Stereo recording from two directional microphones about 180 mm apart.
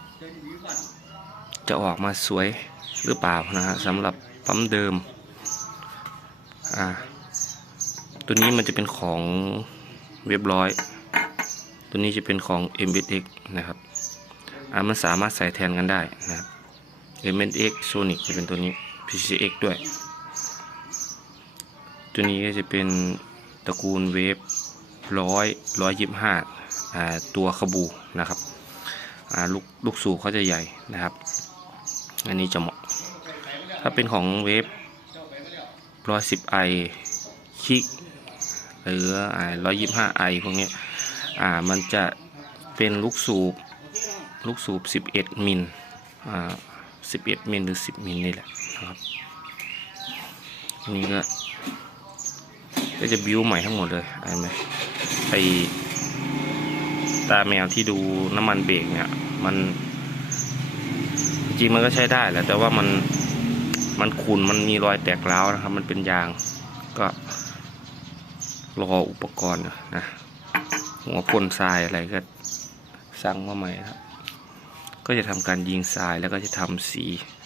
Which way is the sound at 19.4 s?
10° left (ahead or behind).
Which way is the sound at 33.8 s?
10° left (ahead or behind).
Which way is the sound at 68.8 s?
10° left (ahead or behind).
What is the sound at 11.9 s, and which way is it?
Speech, 10° left (ahead or behind).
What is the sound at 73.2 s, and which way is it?
Speech, 10° left (ahead or behind).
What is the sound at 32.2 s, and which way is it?
Speech, 15° left (ahead or behind).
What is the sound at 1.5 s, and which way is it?
Speech, 10° left (ahead or behind).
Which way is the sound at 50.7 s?
15° left (ahead or behind).